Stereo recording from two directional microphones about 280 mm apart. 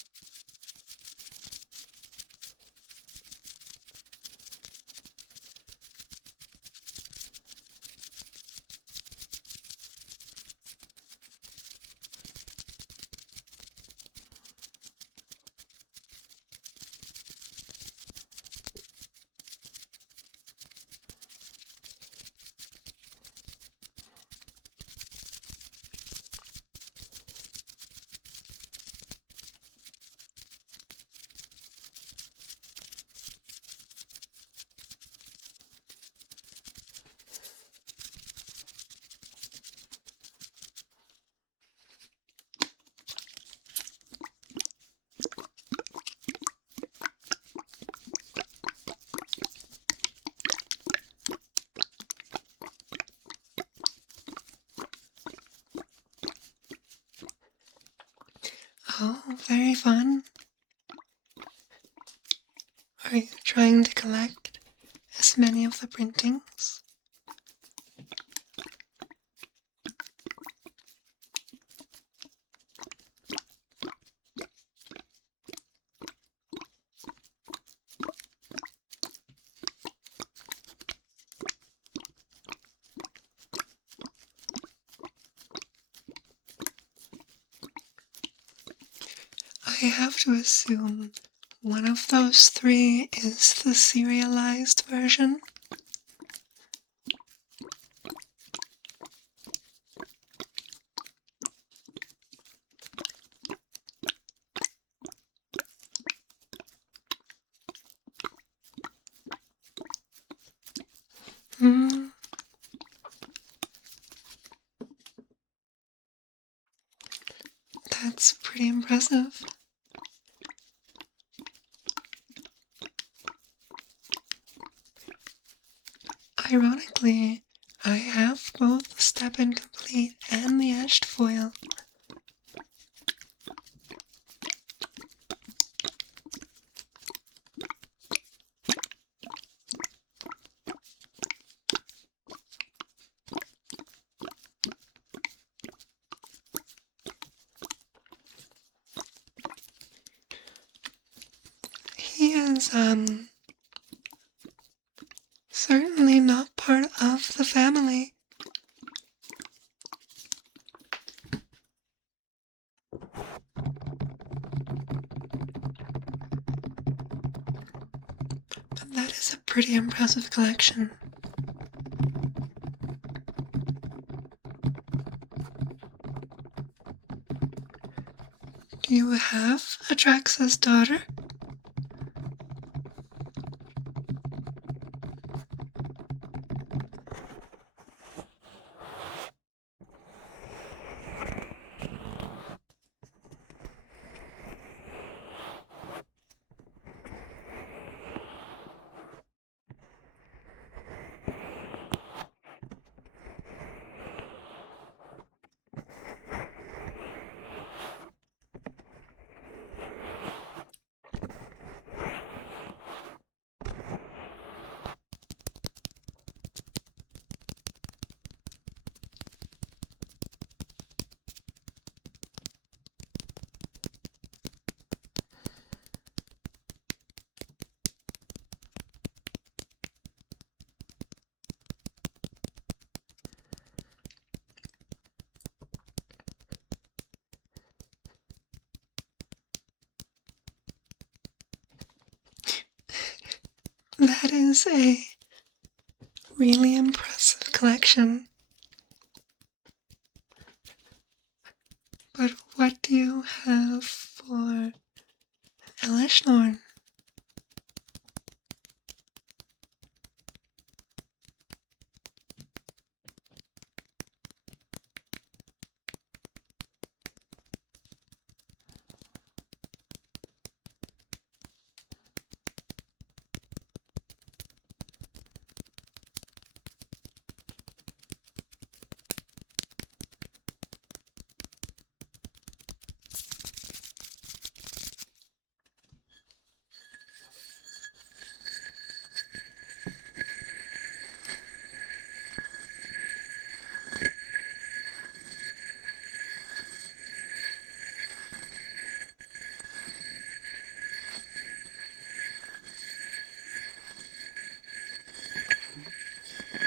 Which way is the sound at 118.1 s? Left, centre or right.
Left.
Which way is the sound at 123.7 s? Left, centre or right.
Left.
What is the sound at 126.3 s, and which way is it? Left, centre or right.
Speech, left.